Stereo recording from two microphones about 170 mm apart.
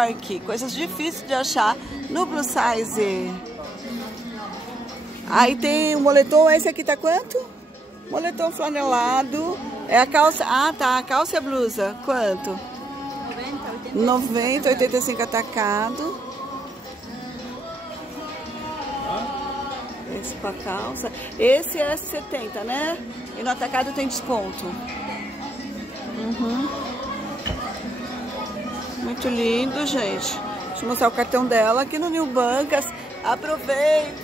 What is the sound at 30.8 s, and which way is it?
Speech, 10° right (ahead or behind).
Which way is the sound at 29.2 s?
Centre (ahead or behind).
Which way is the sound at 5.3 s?
5° right (ahead or behind).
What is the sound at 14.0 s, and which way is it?
A woman's voice, 20° right (ahead or behind).